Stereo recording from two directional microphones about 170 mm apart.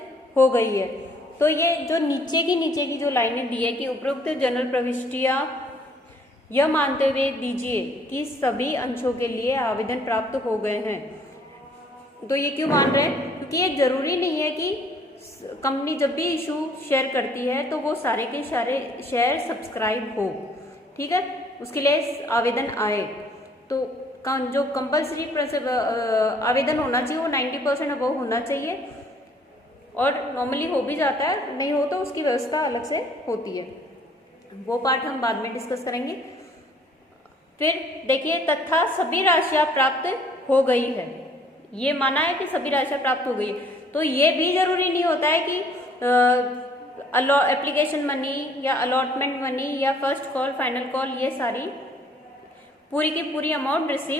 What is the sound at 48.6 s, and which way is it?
A woman's voice, 15° left (ahead or behind).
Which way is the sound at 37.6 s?
15° left (ahead or behind).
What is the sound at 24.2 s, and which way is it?
A woman's voice, 15° left (ahead or behind).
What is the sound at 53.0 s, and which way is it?
A woman's voice, 10° left (ahead or behind).